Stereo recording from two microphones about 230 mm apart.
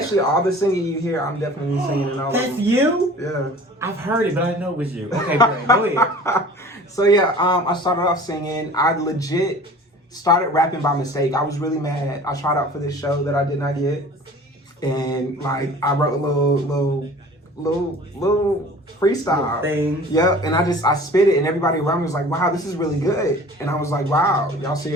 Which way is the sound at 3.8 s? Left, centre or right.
Centre.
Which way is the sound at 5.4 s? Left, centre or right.
Centre.